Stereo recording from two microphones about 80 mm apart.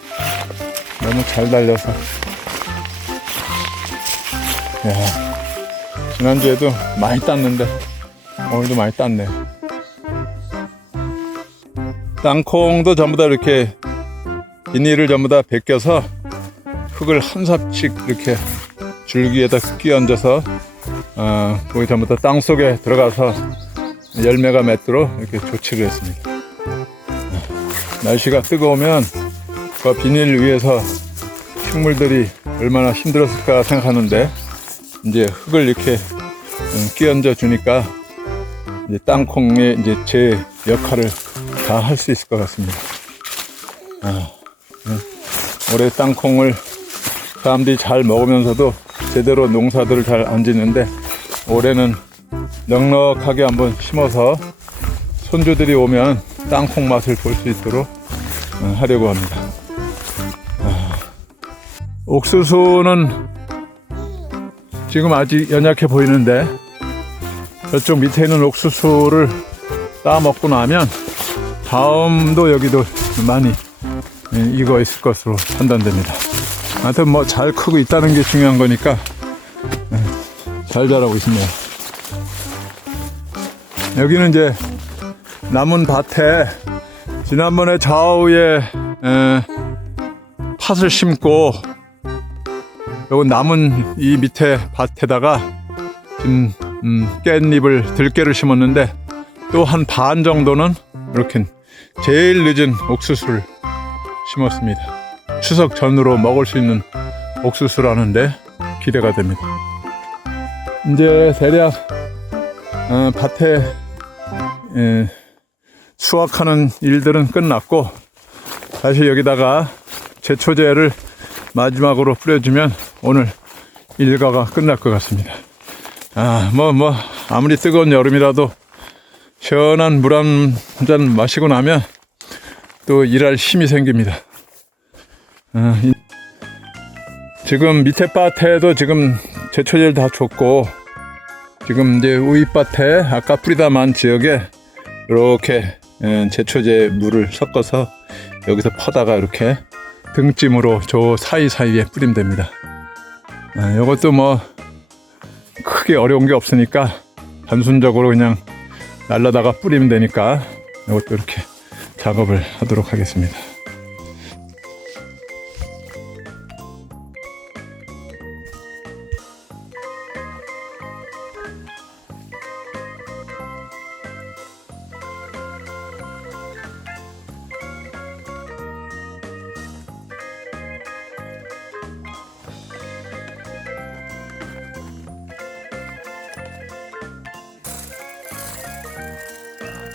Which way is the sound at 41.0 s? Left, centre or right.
Centre.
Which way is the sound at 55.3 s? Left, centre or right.
Centre.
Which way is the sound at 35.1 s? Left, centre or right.
Centre.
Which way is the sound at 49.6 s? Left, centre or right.
Centre.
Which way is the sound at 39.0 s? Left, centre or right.
Centre.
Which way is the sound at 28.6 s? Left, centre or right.
Left.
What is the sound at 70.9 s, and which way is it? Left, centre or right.
Music, centre.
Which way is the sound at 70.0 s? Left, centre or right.
Left.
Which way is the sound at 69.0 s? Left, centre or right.
Left.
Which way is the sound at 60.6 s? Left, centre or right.
Centre.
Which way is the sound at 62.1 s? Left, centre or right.
Left.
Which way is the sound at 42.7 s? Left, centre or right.
Centre.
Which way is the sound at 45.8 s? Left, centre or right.
Left.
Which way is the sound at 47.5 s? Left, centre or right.
Left.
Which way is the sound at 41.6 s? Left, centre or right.
Left.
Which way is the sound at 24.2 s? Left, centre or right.
Centre.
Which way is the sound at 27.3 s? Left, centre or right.
Centre.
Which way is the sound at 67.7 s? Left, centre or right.
Left.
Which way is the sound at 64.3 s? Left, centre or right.
Centre.